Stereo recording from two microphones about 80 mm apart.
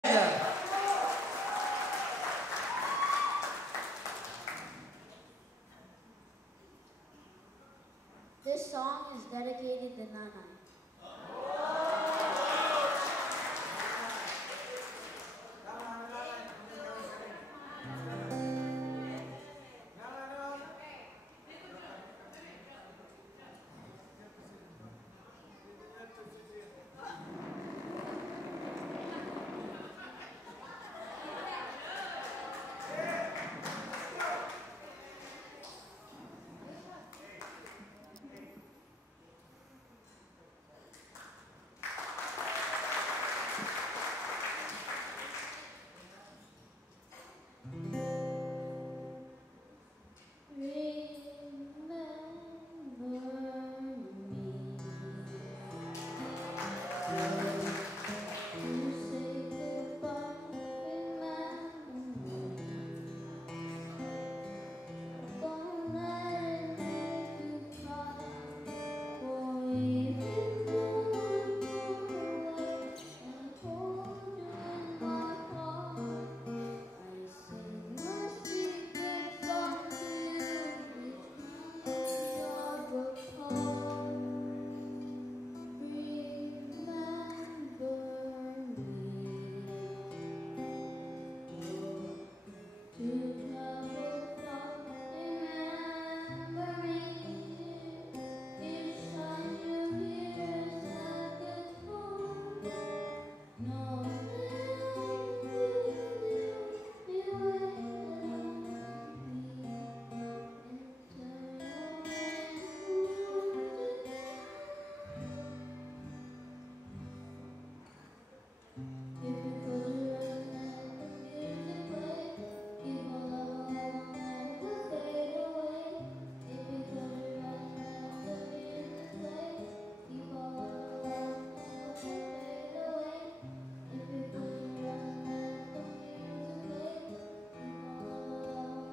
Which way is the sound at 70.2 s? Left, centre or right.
Centre.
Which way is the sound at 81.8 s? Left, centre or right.
Left.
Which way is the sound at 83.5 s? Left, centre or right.
Left.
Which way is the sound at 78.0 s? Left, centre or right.
Left.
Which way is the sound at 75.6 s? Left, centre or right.
Centre.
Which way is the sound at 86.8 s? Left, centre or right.
Left.